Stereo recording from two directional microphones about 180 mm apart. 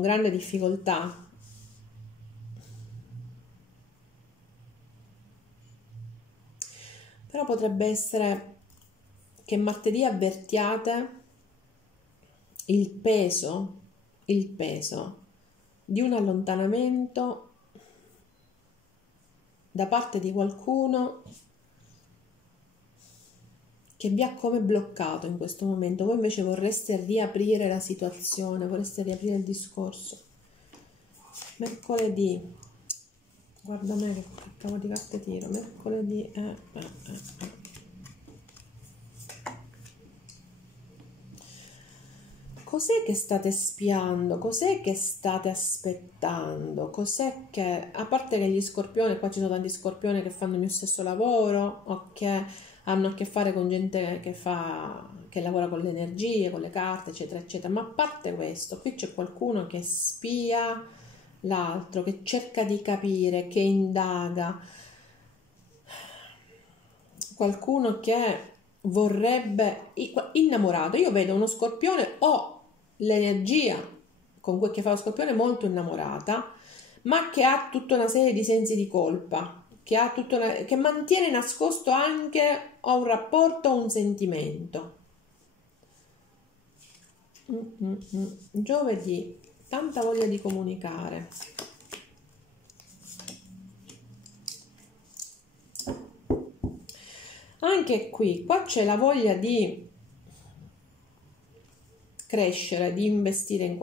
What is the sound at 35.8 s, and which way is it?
Speech, 35° left (ahead or behind).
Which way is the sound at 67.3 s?
30° left (ahead or behind).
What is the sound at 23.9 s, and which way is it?
Speech, 35° left (ahead or behind).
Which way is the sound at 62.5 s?
30° left (ahead or behind).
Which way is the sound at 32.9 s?
10° left (ahead or behind).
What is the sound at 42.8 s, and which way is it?
A woman's voice, 30° left (ahead or behind).